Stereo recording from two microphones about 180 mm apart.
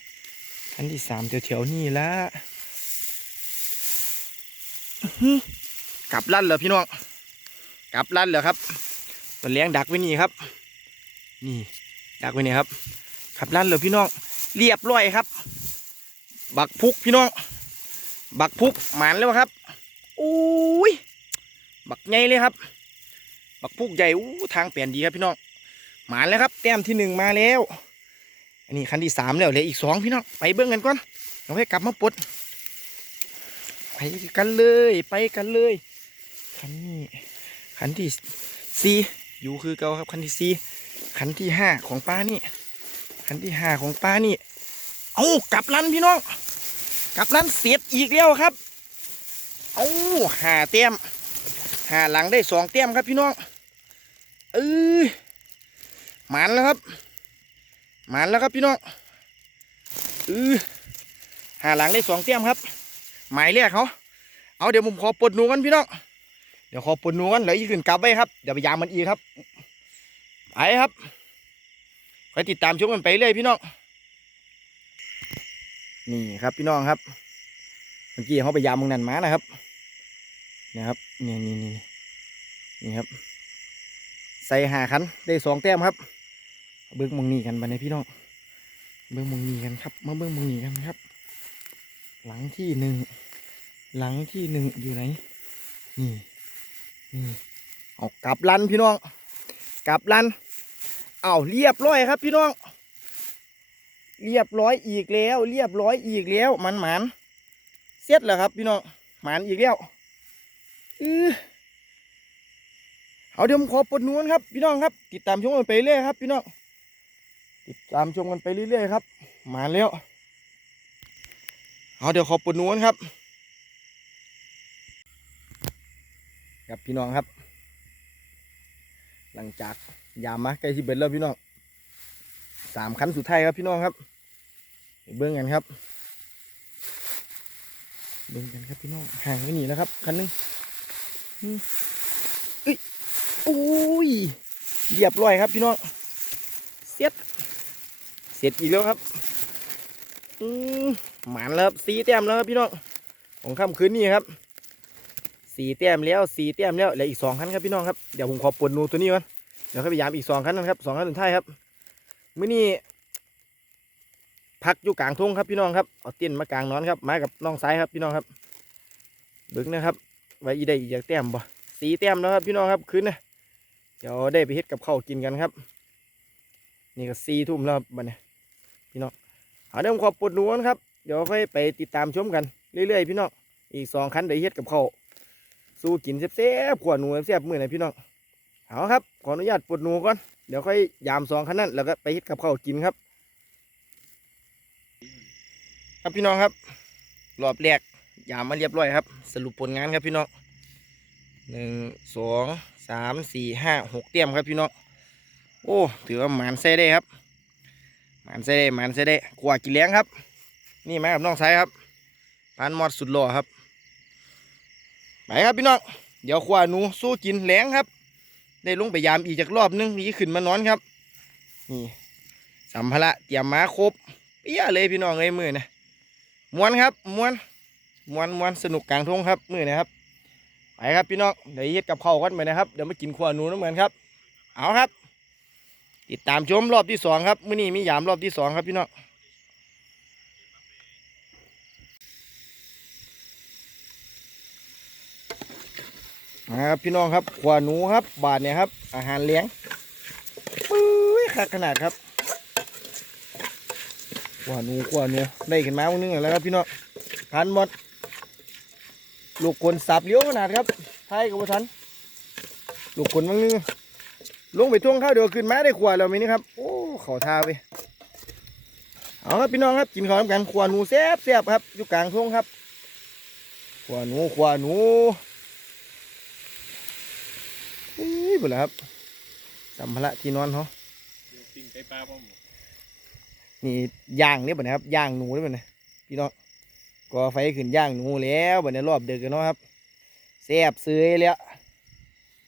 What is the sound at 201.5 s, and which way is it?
Speech, 10° left (ahead or behind).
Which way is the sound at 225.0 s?
5° left (ahead or behind).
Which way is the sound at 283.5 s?
10° left (ahead or behind).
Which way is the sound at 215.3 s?
5° left (ahead or behind).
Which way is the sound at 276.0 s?
5° left (ahead or behind).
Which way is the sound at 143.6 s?
25° left (ahead or behind).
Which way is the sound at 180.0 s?
10° left (ahead or behind).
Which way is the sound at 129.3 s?
20° left (ahead or behind).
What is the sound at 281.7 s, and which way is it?
Cricket, 45° right (ahead or behind).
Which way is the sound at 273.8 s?
10° left (ahead or behind).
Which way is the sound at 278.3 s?
5° left (ahead or behind).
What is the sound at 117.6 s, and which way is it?
Speech, 15° left (ahead or behind).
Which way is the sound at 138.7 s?
20° left (ahead or behind).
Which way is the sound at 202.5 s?
10° left (ahead or behind).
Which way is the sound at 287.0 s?
5° left (ahead or behind).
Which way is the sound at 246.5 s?
5° left (ahead or behind).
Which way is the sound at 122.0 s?
5° left (ahead or behind).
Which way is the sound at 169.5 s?
10° left (ahead or behind).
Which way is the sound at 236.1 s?
10° left (ahead or behind).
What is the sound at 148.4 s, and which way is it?
Speech, 10° left (ahead or behind).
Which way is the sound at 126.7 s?
15° left (ahead or behind).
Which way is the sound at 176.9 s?
15° left (ahead or behind).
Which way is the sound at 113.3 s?
10° left (ahead or behind).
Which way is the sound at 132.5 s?
15° left (ahead or behind).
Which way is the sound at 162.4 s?
10° left (ahead or behind).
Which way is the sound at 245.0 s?
35° right (ahead or behind).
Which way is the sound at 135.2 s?
25° left (ahead or behind).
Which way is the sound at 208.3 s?
5° left (ahead or behind).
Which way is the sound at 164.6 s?
10° left (ahead or behind).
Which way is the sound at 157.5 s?
5° left (ahead or behind).